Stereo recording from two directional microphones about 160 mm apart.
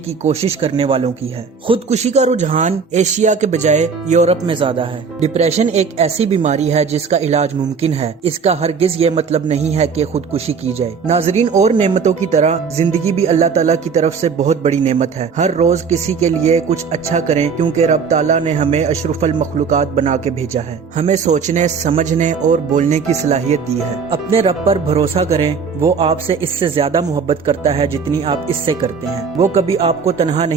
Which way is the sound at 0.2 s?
40° right (ahead or behind).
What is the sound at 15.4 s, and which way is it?
Speech, 45° right (ahead or behind).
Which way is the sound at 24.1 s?
35° right (ahead or behind).